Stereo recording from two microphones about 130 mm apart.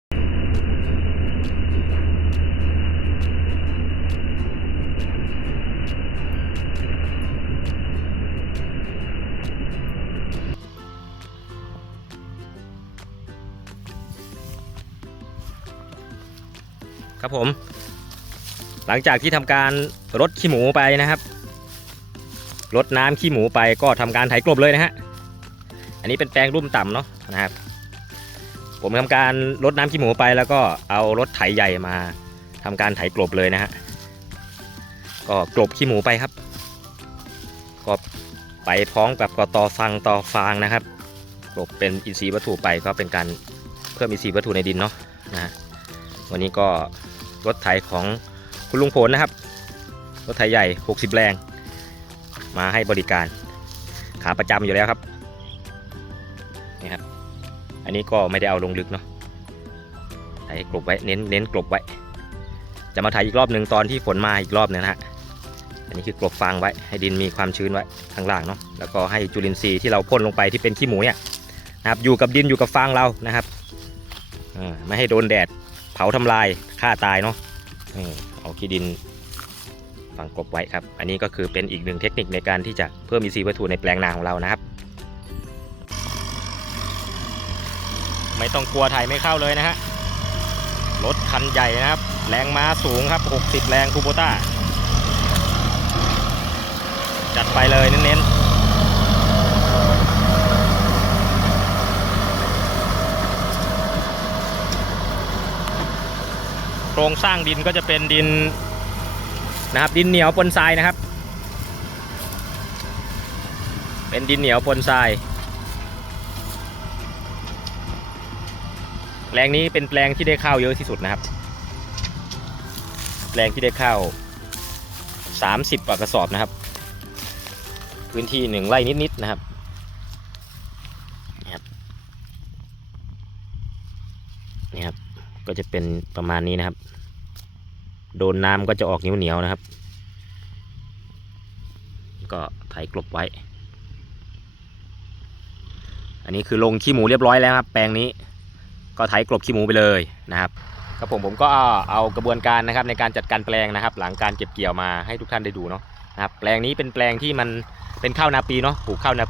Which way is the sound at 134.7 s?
15° left (ahead or behind).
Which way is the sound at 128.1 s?
15° left (ahead or behind).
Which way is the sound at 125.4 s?
10° left (ahead or behind).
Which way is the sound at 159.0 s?
Centre (ahead or behind).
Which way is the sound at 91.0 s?
20° left (ahead or behind).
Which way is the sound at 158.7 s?
15° left (ahead or behind).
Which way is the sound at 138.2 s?
15° left (ahead or behind).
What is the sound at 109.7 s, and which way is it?
Speech, 5° left (ahead or behind).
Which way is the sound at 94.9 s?
70° left (ahead or behind).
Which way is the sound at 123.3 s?
15° left (ahead or behind).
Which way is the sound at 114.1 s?
10° left (ahead or behind).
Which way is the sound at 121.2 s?
85° left.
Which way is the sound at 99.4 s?
30° left (ahead or behind).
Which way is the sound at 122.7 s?
10° left (ahead or behind).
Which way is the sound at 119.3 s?
10° left (ahead or behind).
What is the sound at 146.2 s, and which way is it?
Speech, 20° left (ahead or behind).